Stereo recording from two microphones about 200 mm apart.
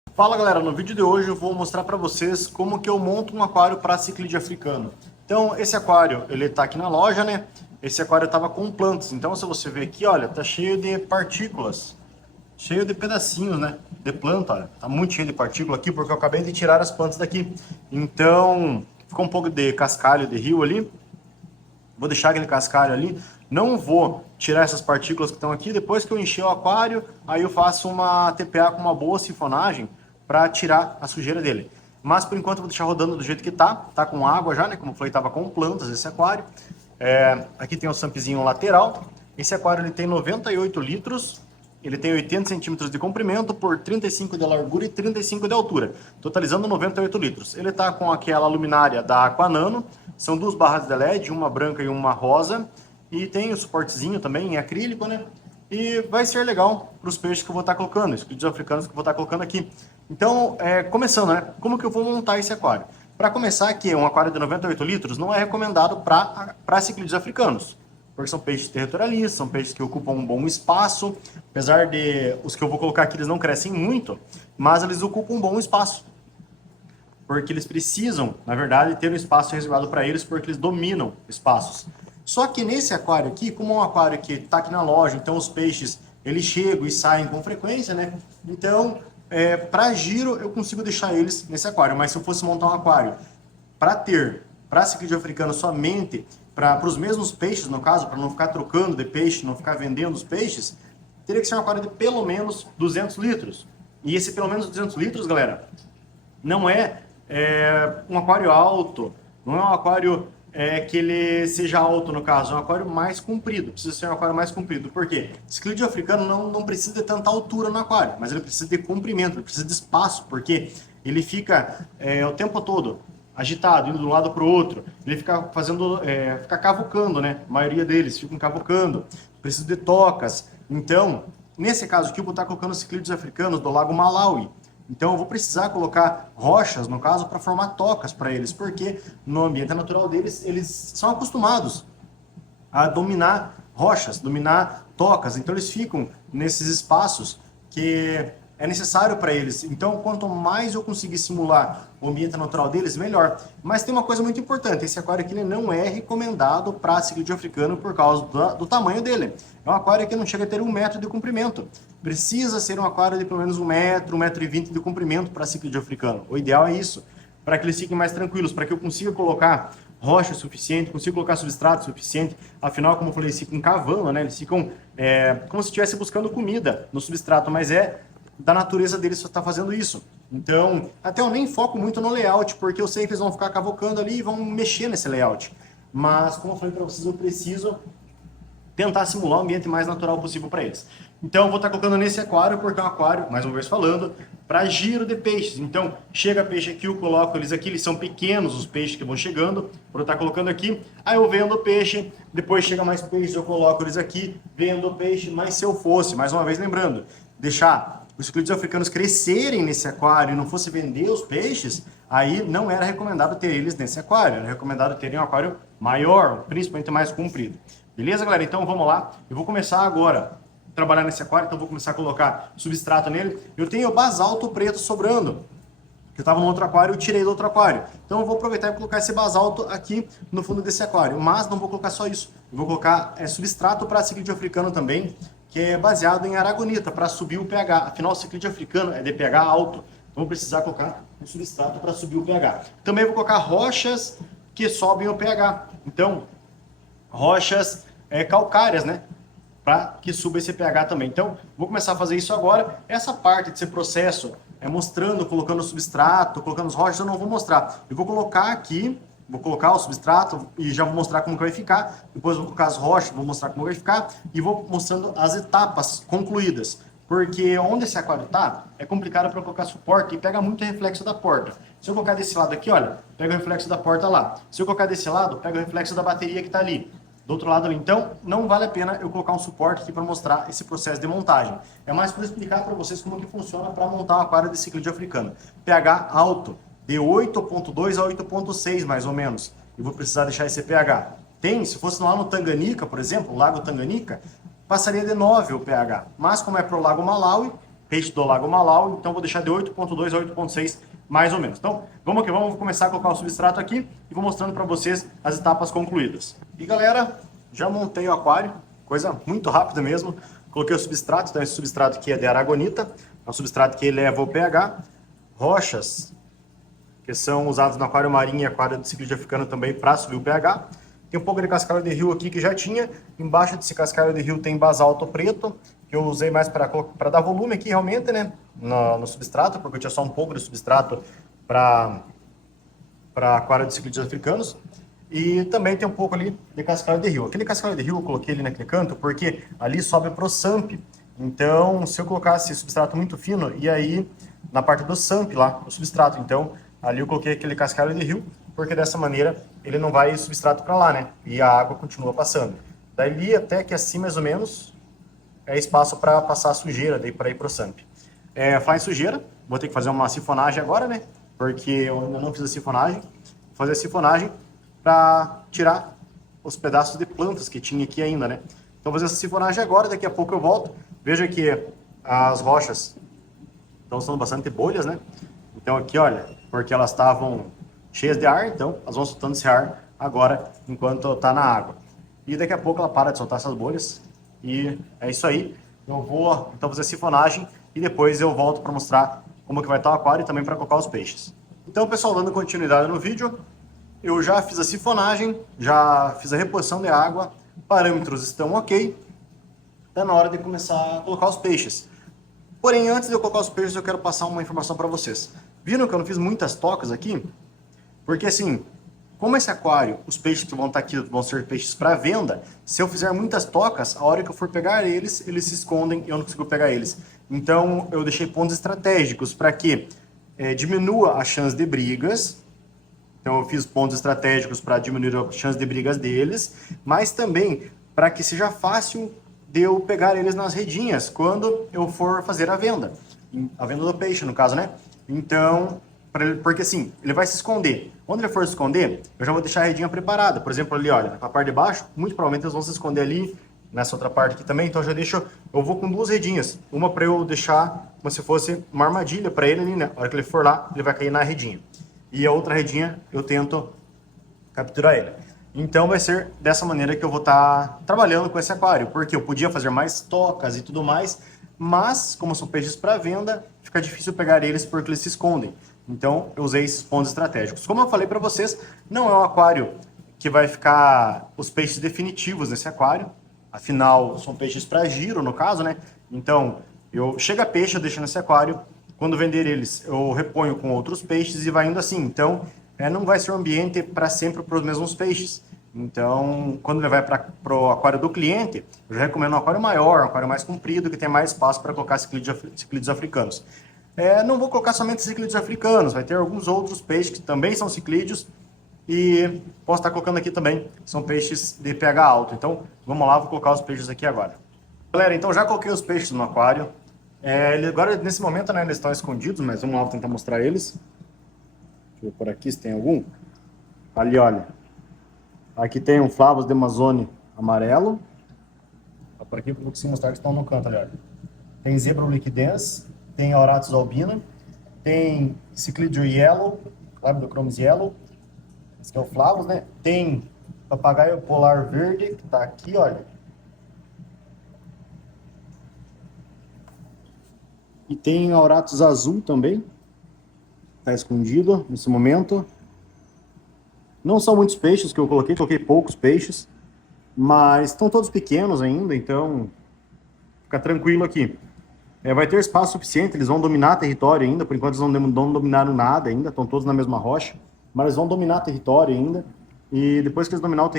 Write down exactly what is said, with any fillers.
Fala galera, no vídeo de hoje eu vou mostrar para vocês como que eu monto um aquário para ciclídeo africano. Então esse aquário, ele tá aqui na loja, né? Esse aquário tava com plantas, então se você ver aqui, olha, tá cheio de partículas, cheio de pedacinhos, né? De planta, olha, tá muito cheio de partícula aqui porque eu acabei de tirar as plantas daqui. Então ficou um pouco de cascalho de rio ali, vou deixar aquele cascalho ali. Não vou tirar essas partículas que estão aqui. Depois que eu encher o aquário, aí eu faço uma T P A com uma boa sifonagem para tirar a sujeira dele. Mas por enquanto eu vou deixar rodando do jeito que tá. Tá com água já, né? Como eu falei, tava com plantas esse aquário. É, aqui tem o sampzinho lateral. Esse aquário ele tem noventa e oito litros. Ele tem oitenta centímetros de comprimento por trinta e cinco de largura e trinta e cinco de altura, totalizando noventa e oito litros. Ele está com aquela luminária da Aquanano. São duas barras de L E D, uma branca e uma rosa. E tem o suportezinho também em acrílico, né? E vai ser legal para os peixes que eu vou estar colocando, os ciclídeos africanos que eu vou estar colocando aqui. Então, é, começando, né? Como que eu vou montar esse aquário? Para começar aqui, um aquário de noventa e oito litros não é recomendado para ciclídeos africanos, porque são peixes territorialistas, são peixes que ocupam um bom espaço, apesar de os que eu vou colocar aqui eles não crescem muito, mas eles ocupam um bom espaço. Porque eles precisam, na verdade, ter um espaço reservado para eles, porque eles dominam espaços. Só que nesse aquário aqui, como é um aquário que está aqui na loja, então os peixes eles chegam e saem com frequência, né? Então, é, para giro eu consigo deixar eles nesse aquário. Mas se eu fosse montar um aquário para ter, para ciclídeo africano somente, para os mesmos peixes, no caso, para não ficar trocando de peixe, não ficar vendendo os peixes, teria que ser um aquário de pelo menos duzentos litros. E esse pelo menos duzentos litros, galera, não é, é um aquário alto, não é um aquário... É que ele seja alto, no caso, é um aquário mais comprido, precisa ser um aquário mais comprido. Por quê? O ciclídeo africano não, não precisa de tanta altura no aquário, mas ele precisa de comprimento, ele precisa de espaço, porque ele fica é, o tempo todo agitado, indo de um lado para o outro, ele fica fazendo, é, fica cavucando, né? A maioria deles ficam cavucando, precisa de tocas. Então, nesse caso aqui, eu vou estar colocando ciclídeos africanos do Lago Malawi. Então eu vou precisar colocar rochas, no caso, para formar tocas para eles, porque no ambiente natural deles, eles são acostumados a dominar rochas, dominar tocas. Então eles ficam nesses espaços que é necessário para eles. Então quanto mais eu conseguir simular o ambiente natural deles, melhor. Mas tem uma coisa muito importante, esse aquário aqui não é recomendado para ciclídeo africano por causa do, do tamanho dele. É um aquário que não chega a ter um metro de comprimento. Precisa ser um aquário de pelo menos um metro, um metro e vinte de comprimento para ciclídeo africano. O ideal é isso, para que eles fiquem mais tranquilos, para que eu consiga colocar rocha suficiente, consiga colocar substrato suficiente. Afinal, como eu falei, eles ficam cavando, né? Eles ficam é, como se estivesse buscando comida no substrato, mas é da natureza deles só estar fazendo isso. Então, até eu nem foco muito no layout, porque eu sei que eles vão ficar cavocando ali e vão mexer nesse layout. Mas, como eu falei para vocês, eu preciso tentar simular o ambiente mais natural possível para eles. Então, eu vou estar colocando nesse aquário, porque é um aquário, mais uma vez falando, para giro de peixes. Então, chega peixe aqui, eu coloco eles aqui, eles são pequenos, os peixes que vão chegando, vou estar colocando aqui, aí eu vendo o peixe, depois chega mais peixes, eu coloco eles aqui, vendo o peixe, mas se eu fosse, mais uma vez lembrando, deixar os ciclídeos africanos crescerem nesse aquário e não fosse vender os peixes, aí não era recomendado ter eles nesse aquário, era recomendado terem um aquário maior, principalmente mais comprido. Beleza, galera? Então vamos lá, eu vou começar agora a trabalhar nesse aquário, então vou começar a colocar substrato nele. Eu tenho basalto preto sobrando, que eu estava no outro aquário, eu tirei do outro aquário. Então eu vou aproveitar e colocar esse basalto aqui no fundo desse aquário, mas não vou colocar só isso, eu vou colocar é, substrato para ciclídeo africano também, que é baseado em aragonita, para subir o pH. Afinal, o ciclídeo africano é de pH alto, então vou precisar colocar um substrato para subir o pH. Também vou colocar rochas que sobem o pH. Então, rochas é, calcárias, né? Para que suba esse pH também. Então, vou começar a fazer isso agora. Essa parte desse processo, é mostrando, colocando substrato, colocando as rochas, eu não vou mostrar. Eu vou colocar aqui, vou colocar o substrato e já vou mostrar como que vai ficar. Depois vou colocar as rochas, vou mostrar como vai ficar. E vou mostrando as etapas concluídas. Porque onde esse aquário está, é complicado para colocar suporte e pega muito reflexo da porta. Se eu colocar desse lado aqui, olha, pega o reflexo da porta lá. Se eu colocar desse lado, pega o reflexo da bateria que está ali. Do outro lado ali. Então, não vale a pena eu colocar um suporte aqui para mostrar esse processo de montagem. É mais para explicar para vocês como que funciona para montar um aquário de ciclídeo africano. pH alto de oito ponto dois a oito ponto seis, mais ou menos. Eu vou precisar deixar esse pH. Tem, se fosse lá no Tanganica, por exemplo, o Lago Tanganica, passaria de nove o pH. Mas como é para o Lago Malawi, peixe do Lago Malawi, então vou deixar de oito ponto dois a oito ponto seis, mais ou menos. Então, vamos aqui, vamos começar a colocar o substrato aqui e vou mostrando para vocês as etapas concluídas. E galera, já montei o aquário, coisa muito rápida mesmo. Coloquei o substrato, então esse substrato aqui é de aragonita, é um substrato que eleva o pH. Rochas, que são usadas no aquário marinho e aquário de ciclo de africano também para subir o pH. Tem um pouco de cascalho de rio aqui que já tinha. Embaixo desse cascalho de rio tem basalto preto, que eu usei mais para dar volume aqui realmente, né, no, no substrato, porque eu tinha só um pouco de substrato para aquário de ciclo africanos. E também tem um pouco ali de cascalho de rio. Aquele cascalho de rio eu coloquei ali naquele canto porque ali sobe pro S A M P. Então, se eu colocasse substrato muito fino, e aí na parte do S A M P lá, o substrato. Então, ali eu coloquei aquele cascalho de rio, porque dessa maneira ele não vai substrato para lá, né? E a água continua passando. Dali até que assim, mais ou menos, é espaço para passar a sujeira, daí para ir pro S A M P. É, faz sujeira, vou ter que fazer uma sifonagem agora, né? Porque eu ainda não fiz a sifonagem. Vou fazer a sifonagem para tirar os pedaços de plantas que tinha aqui ainda, né? Então, vou fazer essa sifonagem agora, daqui a pouco eu volto. Veja que as rochas estão soltando bastante bolhas, né? Então, aqui, olha, porque elas estavam cheias de ar, então elas vão soltando esse ar agora, enquanto está na água. E daqui a pouco ela para de soltar essas bolhas. E é isso aí. Eu vou, então, fazer a sifonagem e depois eu volto para mostrar como que vai estar o aquário e também para colocar os peixes. Então, pessoal, dando continuidade no vídeo, eu já fiz a sifonagem, já fiz a reposição de água, parâmetros estão ok, está na hora de começar a colocar os peixes. Porém, antes de eu colocar os peixes, eu quero passar uma informação para vocês. Viram que eu não fiz muitas tocas aqui? Porque assim, como esse aquário, os peixes que vão estar aqui vão ser peixes para venda, se eu fizer muitas tocas, a hora que eu for pegar eles, eles se escondem e eu não consigo pegar eles. Então, eu deixei pontos estratégicos para que é, diminua a chance de brigas. Então, eu fiz pontos estratégicos para diminuir a chance de brigas deles, mas também para que seja fácil de eu pegar eles nas redinhas quando eu for fazer a venda. A venda do peixe, no caso, né? Então, porque assim, ele vai se esconder. Quando ele for se esconder, eu já vou deixar a redinha preparada. Por exemplo, ali, olha, na parte de baixo, muito provavelmente eles vão se esconder ali, nessa outra parte aqui também. Então, eu já deixo, eu vou com duas redinhas. Uma para eu deixar como se fosse uma armadilha para ele ali, né? A hora que ele for lá, ele vai cair na redinha. E a outra redinha eu tento capturar ele. Então vai ser dessa maneira que eu vou estar trabalhando com esse aquário, porque eu podia fazer mais tocas e tudo mais, mas como são peixes para venda, fica difícil pegar eles porque eles se escondem. Então eu usei esses pontos estratégicos. Como eu falei para vocês, não é um aquário que vai ficar os peixes definitivos nesse aquário, afinal são peixes para giro no caso, né? Então eu chega peixe, eu deixo nesse aquário. Quando vender eles, eu reponho com outros peixes e vai indo assim. Então, é, não vai ser um ambiente para sempre para os mesmos peixes. Então, quando ele vai para o aquário do cliente, eu já recomendo um aquário maior, um aquário mais comprido, que tem mais espaço para colocar ciclídeos africanos. É, não vou colocar somente ciclídeos africanos, vai ter alguns outros peixes que também são ciclídeos. E posso estar colocando aqui também, são peixes de pH alto. Então, vamos lá, vou colocar os peixes aqui agora. Galera, então já coloquei os peixes no aquário. É, ele, agora, nesse momento, né, eles estão escondidos, mas vamos lá tentar mostrar eles. Deixa eu ver por aqui se tem algum. Ali, olha. Aqui tem um Flavus de Amazônia amarelo. Por aqui eu vou conseguir mostrar que estão no canto, ali, olha. Tem Zebra liquidez, tem Auratus albina, tem Ciclidio yellow, Labiochromis yellow. Esse aqui é o Flavus, né? Tem Papagaio polar verde, que está aqui, olha. E tem Auratus azul também, está escondido nesse momento. Não são muitos peixes que eu coloquei, coloquei poucos peixes, mas estão todos pequenos ainda, então fica tranquilo aqui. É, vai ter espaço suficiente, eles vão dominar território ainda, por enquanto eles não, não dominaram nada ainda, estão todos na mesma rocha, mas eles vão dominar território ainda, e depois que eles dominar o território,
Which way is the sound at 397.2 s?
10° left (ahead or behind).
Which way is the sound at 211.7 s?
25° left (ahead or behind).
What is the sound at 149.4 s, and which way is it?
A man's voice, 5° left (ahead or behind).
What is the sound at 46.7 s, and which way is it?
Speech, 5° left (ahead or behind).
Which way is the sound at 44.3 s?
30° left (ahead or behind).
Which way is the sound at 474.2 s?
30° left (ahead or behind).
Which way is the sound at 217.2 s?
15° left (ahead or behind).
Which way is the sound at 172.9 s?
15° left (ahead or behind).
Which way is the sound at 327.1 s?
10° left (ahead or behind).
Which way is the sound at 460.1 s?
30° left (ahead or behind).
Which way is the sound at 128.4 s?
20° left (ahead or behind).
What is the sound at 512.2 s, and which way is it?
Speech, 5° left (ahead or behind).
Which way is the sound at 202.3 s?
15° left (ahead or behind).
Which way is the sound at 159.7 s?
15° left (ahead or behind).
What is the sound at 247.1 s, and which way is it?
A man's voice, centre (ahead or behind).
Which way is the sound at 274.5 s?
Centre (ahead or behind).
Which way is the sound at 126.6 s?
5° left (ahead or behind).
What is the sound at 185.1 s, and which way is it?
A man's voice, 15° left (ahead or behind).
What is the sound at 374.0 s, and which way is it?
A man's voice, 10° left (ahead or behind).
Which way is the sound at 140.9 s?
20° left (ahead or behind).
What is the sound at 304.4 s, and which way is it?
Speech, 20° left (ahead or behind).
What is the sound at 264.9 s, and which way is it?
A woman's voice, 35° left (ahead or behind).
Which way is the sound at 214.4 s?
10° left (ahead or behind).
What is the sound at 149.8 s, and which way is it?
Speech, 20° left (ahead or behind).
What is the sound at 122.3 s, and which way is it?
A man's voice, centre (ahead or behind).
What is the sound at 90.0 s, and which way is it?
A man's voice, 5° left (ahead or behind).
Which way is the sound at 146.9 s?
20° left (ahead or behind).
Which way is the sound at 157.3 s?
Centre (ahead or behind).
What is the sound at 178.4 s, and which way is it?
A man's voice, 20° left (ahead or behind).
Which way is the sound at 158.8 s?
5° left (ahead or behind).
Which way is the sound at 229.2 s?
20° left (ahead or behind).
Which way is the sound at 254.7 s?
25° left (ahead or behind).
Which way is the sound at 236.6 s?
5° left (ahead or behind).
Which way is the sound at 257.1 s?
20° left (ahead or behind).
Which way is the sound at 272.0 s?
10° left (ahead or behind).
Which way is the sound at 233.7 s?
20° left (ahead or behind).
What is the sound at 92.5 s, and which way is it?
Speech, 30° left (ahead or behind).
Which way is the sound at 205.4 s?
20° left (ahead or behind).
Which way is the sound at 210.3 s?
15° left (ahead or behind).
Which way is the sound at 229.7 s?
Centre (ahead or behind).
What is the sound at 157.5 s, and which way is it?
Speech, 15° left (ahead or behind).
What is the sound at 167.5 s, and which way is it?
Speech, centre (ahead or behind).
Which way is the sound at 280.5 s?
25° left (ahead or behind).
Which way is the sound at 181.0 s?
20° left (ahead or behind).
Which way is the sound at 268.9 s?
5° left (ahead or behind).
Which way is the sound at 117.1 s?
25° left (ahead or behind).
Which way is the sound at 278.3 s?
20° left (ahead or behind).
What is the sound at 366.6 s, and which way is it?
Speech, 5° left (ahead or behind).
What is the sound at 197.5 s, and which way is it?
Speech, centre (ahead or behind).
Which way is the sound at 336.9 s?
15° left (ahead or behind).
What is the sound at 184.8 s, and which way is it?
Speech, 5° left (ahead or behind).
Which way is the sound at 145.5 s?
20° left (ahead or behind).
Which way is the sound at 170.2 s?
5° left (ahead or behind).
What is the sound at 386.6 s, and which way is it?
A man's voice, 10° left (ahead or behind).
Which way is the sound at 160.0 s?
5° left (ahead or behind).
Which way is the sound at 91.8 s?
20° left (ahead or behind).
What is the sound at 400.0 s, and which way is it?
A man's voice, 20° left (ahead or behind).